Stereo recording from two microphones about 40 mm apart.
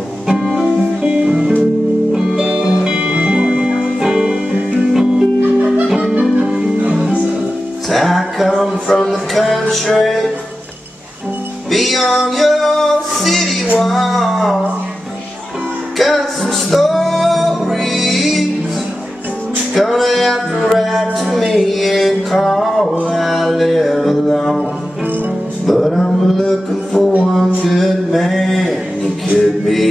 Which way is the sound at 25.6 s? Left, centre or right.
Centre.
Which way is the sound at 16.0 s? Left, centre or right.
Centre.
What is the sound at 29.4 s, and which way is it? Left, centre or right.
Music, centre.